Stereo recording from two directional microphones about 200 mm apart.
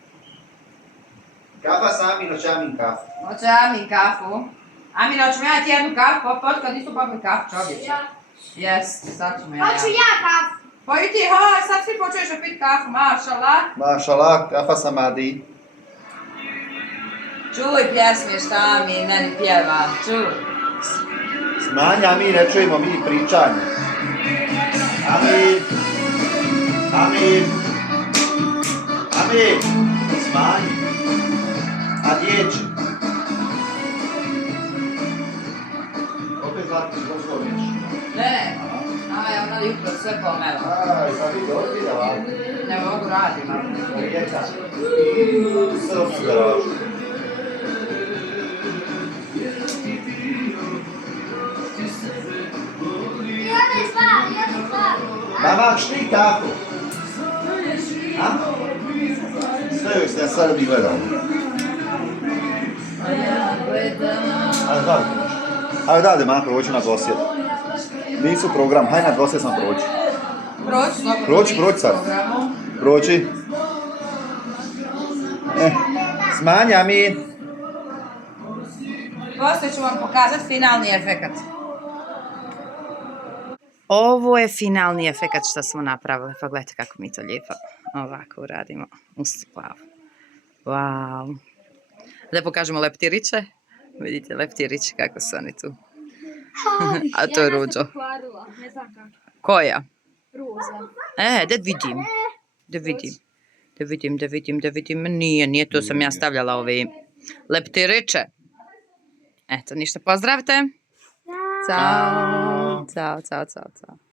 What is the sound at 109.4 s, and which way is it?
Speech, 5° right (ahead or behind).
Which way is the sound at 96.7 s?
Centre (ahead or behind).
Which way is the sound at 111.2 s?
5° right (ahead or behind).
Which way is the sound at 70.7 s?
Centre (ahead or behind).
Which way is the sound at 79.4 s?
20° right (ahead or behind).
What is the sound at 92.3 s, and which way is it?
Speech, 10° right (ahead or behind).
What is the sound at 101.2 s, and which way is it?
Speech, centre (ahead or behind).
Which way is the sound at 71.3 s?
15° left (ahead or behind).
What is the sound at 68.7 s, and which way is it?
Speech, 10° left (ahead or behind).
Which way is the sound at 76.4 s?
10° left (ahead or behind).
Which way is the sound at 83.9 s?
Centre (ahead or behind).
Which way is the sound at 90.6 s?
10° right (ahead or behind).